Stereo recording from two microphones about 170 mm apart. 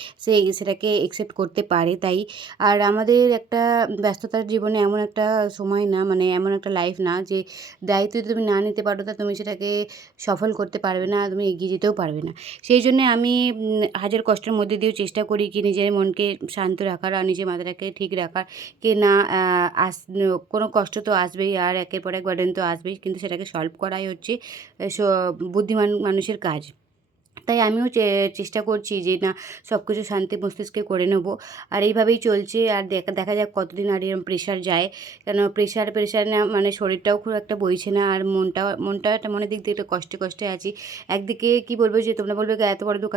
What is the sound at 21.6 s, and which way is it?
Speech, 20° right (ahead or behind).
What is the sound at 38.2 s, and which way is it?
Speech, 10° right (ahead or behind).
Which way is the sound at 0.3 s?
30° right (ahead or behind).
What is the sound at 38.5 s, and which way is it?
Speech, 25° right (ahead or behind).